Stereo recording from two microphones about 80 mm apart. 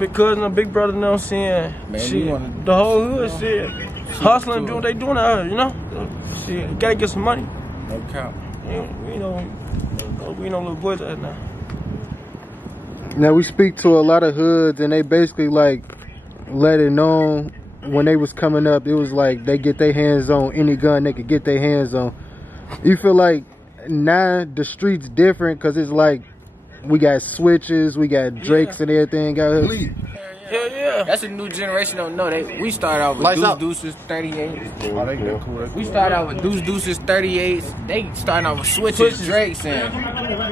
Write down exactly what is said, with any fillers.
Because my big brother know saying shit. The whole hood shit. Hustling, doing what they doing out here, you know? Shit, gotta get some money. No count. You know, we know little boys out now. Now we speak to a lot of hoods and they basically like let it known when they was coming up, it was like they get their hands on any gun they could get their hands on. You feel like now the streets different because it's like we got switches, we got Drakes yeah. and everything out here. Hell yeah. That's a new generation don't know. They we started out with Lights Deuce Deuces thirty-eights. Oh, they get cool. We started out with Deuce Deuces thirty-eights. They started out with switches, switches. Drakes and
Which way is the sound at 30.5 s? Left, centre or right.
Centre.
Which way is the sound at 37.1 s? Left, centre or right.
Centre.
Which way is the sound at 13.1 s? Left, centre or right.
Left.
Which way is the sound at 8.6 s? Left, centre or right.
Left.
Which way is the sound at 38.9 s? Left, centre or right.
Centre.